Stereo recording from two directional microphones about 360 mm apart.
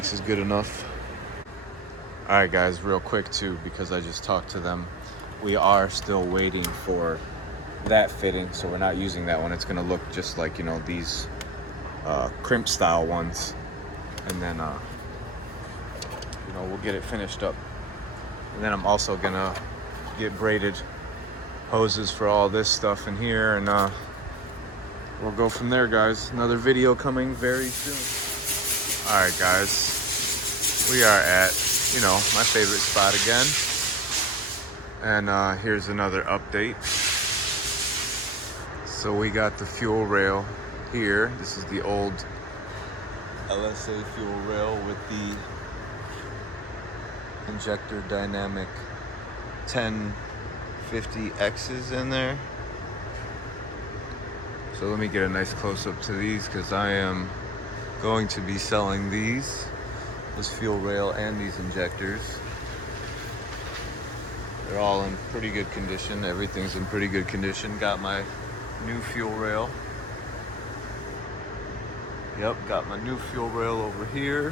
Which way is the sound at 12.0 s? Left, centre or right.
Centre.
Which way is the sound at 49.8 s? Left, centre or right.
Centre.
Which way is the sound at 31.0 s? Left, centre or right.
Centre.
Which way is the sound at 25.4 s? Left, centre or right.
Centre.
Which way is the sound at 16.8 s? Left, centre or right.
Centre.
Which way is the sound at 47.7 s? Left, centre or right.
Centre.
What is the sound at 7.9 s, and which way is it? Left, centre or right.
Speech, centre.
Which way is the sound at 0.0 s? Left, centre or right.
Centre.